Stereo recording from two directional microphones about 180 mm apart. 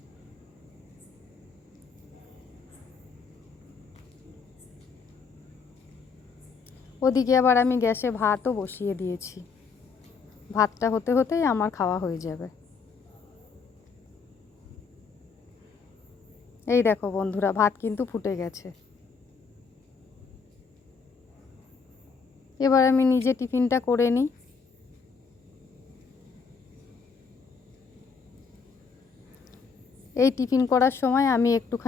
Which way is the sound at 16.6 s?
10° left (ahead or behind).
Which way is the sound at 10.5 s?
15° left (ahead or behind).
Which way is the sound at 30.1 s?
15° left (ahead or behind).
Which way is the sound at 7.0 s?
20° left (ahead or behind).